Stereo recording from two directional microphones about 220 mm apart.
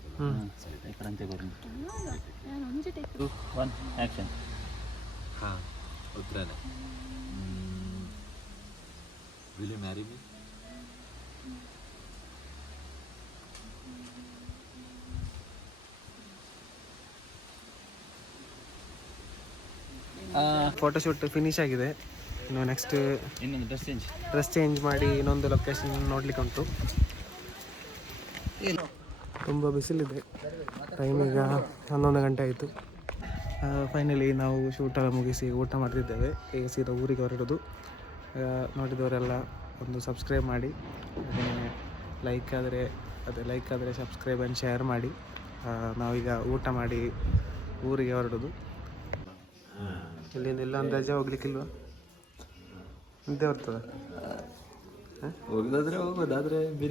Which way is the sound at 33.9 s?
5° right (ahead or behind).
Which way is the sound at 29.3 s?
Centre (ahead or behind).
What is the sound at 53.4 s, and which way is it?
Speech, 10° left (ahead or behind).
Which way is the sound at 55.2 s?
10° left (ahead or behind).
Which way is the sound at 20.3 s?
25° right (ahead or behind).